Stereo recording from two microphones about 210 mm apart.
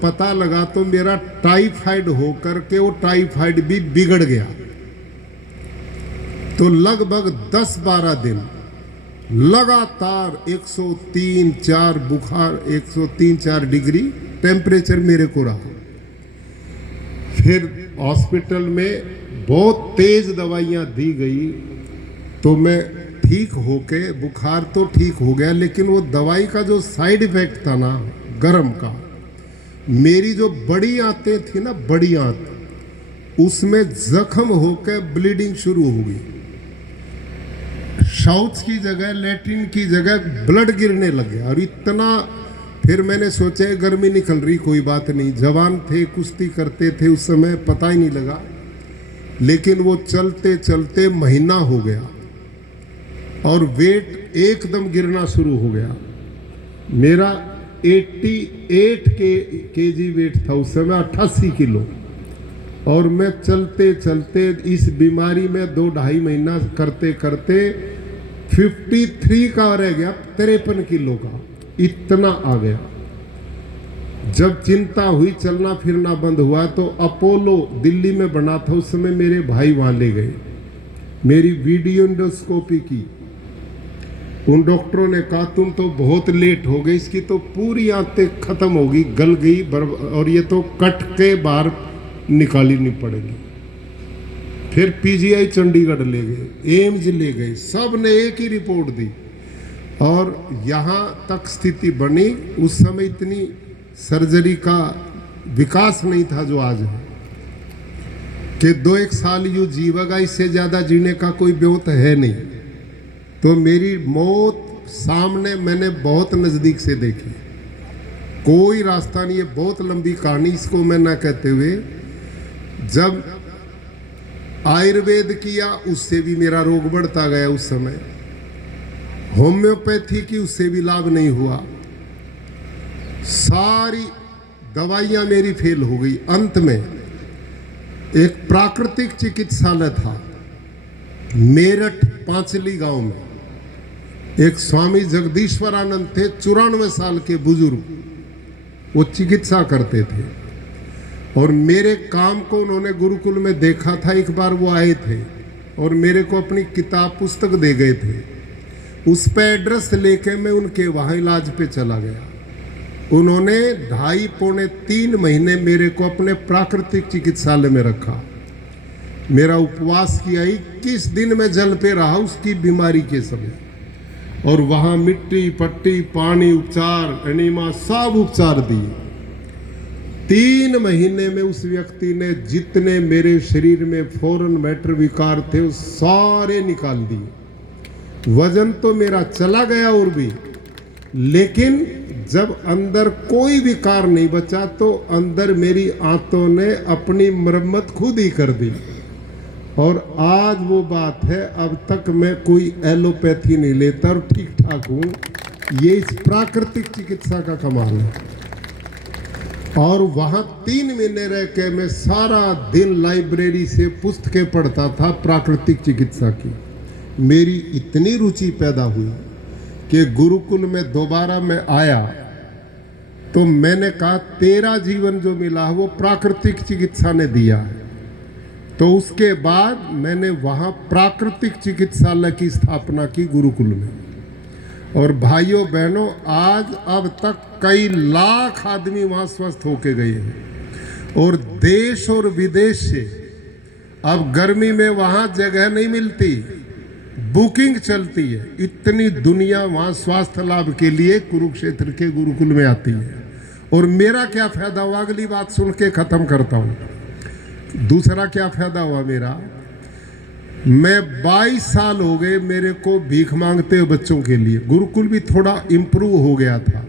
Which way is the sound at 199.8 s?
45° left (ahead or behind).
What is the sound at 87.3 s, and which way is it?
A man's voice, 5° left (ahead or behind).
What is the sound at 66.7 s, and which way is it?
A man's voice, 50° left (ahead or behind).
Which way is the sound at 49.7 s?
55° left (ahead or behind).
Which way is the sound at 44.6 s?
55° left (ahead or behind).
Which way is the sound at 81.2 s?
50° left (ahead or behind).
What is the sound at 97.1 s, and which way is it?
A man's voice, 55° left (ahead or behind).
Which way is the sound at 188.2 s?
50° left (ahead or behind).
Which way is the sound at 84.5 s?
45° left (ahead or behind).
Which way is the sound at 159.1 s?
55° left (ahead or behind).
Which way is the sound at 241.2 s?
55° left (ahead or behind).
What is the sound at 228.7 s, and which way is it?
Speech, 45° left (ahead or behind).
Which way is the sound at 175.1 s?
25° left (ahead or behind).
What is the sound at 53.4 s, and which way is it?
A man's voice, 60° left (ahead or behind).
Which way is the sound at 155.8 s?
55° left (ahead or behind).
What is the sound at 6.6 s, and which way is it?
A man's voice, 60° left (ahead or behind).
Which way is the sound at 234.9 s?
50° left (ahead or behind).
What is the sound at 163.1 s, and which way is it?
A man's voice, 55° left (ahead or behind).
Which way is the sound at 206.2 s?
50° left (ahead or behind).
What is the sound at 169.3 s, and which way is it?
A man's voice, 55° left (ahead or behind).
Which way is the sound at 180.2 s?
45° left (ahead or behind).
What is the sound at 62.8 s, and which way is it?
A man's voice, 50° left (ahead or behind).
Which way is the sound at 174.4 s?
45° left (ahead or behind).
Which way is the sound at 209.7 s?
45° left (ahead or behind).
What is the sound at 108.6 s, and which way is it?
A man's voice, 55° left (ahead or behind).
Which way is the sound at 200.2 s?
45° left (ahead or behind).